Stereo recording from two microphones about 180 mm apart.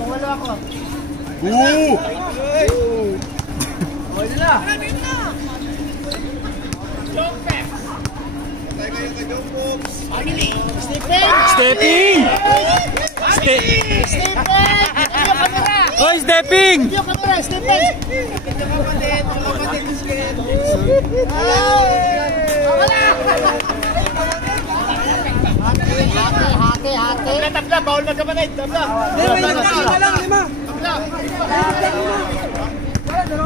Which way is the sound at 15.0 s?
50° left (ahead or behind).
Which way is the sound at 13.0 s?
60° right (ahead or behind).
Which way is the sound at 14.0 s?
40° left (ahead or behind).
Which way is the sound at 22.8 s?
65° left (ahead or behind).